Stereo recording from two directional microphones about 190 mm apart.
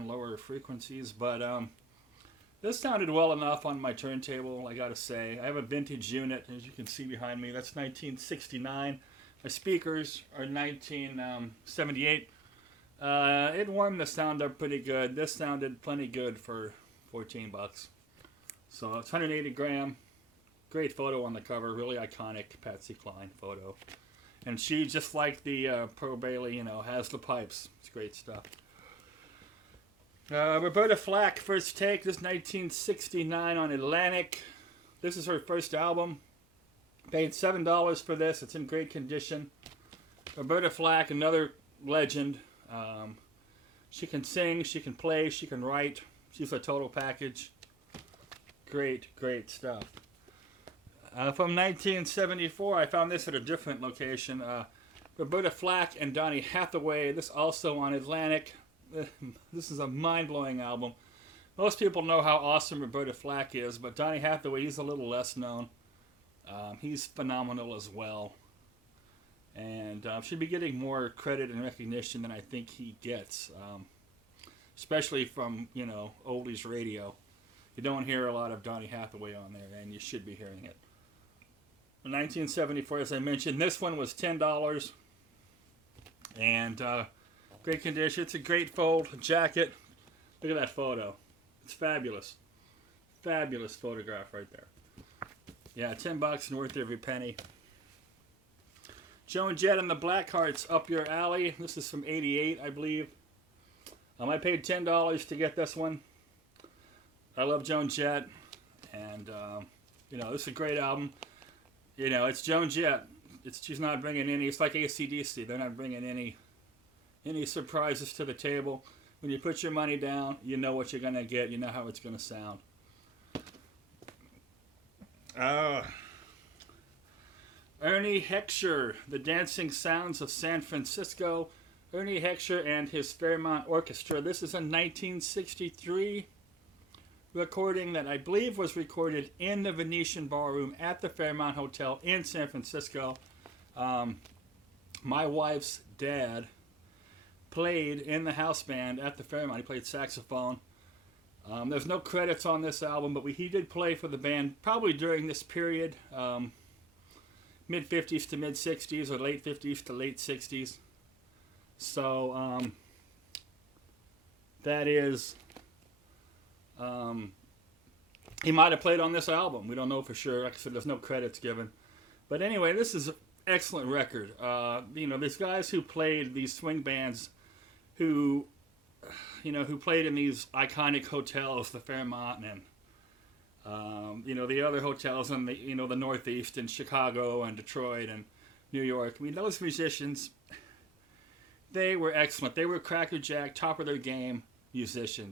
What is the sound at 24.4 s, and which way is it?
Speech, 15° right (ahead or behind).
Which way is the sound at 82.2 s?
20° right (ahead or behind).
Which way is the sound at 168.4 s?
15° right (ahead or behind).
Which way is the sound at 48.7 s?
20° right (ahead or behind).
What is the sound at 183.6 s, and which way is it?
Speech, 20° right (ahead or behind).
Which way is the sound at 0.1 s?
20° right (ahead or behind).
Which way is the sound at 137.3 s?
20° right (ahead or behind).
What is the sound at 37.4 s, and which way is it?
Speech, 20° right (ahead or behind).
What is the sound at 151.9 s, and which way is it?
Speech, 20° right (ahead or behind).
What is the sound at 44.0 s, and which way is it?
Speech, 20° right (ahead or behind).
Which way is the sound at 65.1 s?
20° right (ahead or behind).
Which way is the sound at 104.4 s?
20° right (ahead or behind).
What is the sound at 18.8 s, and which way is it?
Speech, 15° right (ahead or behind).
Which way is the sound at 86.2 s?
15° right (ahead or behind).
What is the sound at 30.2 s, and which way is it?
Speech, 15° right (ahead or behind).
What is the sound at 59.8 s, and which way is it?
Speech, 20° right (ahead or behind).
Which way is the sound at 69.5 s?
20° right (ahead or behind).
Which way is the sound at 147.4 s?
20° right (ahead or behind).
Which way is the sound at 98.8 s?
15° right (ahead or behind).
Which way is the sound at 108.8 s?
15° right (ahead or behind).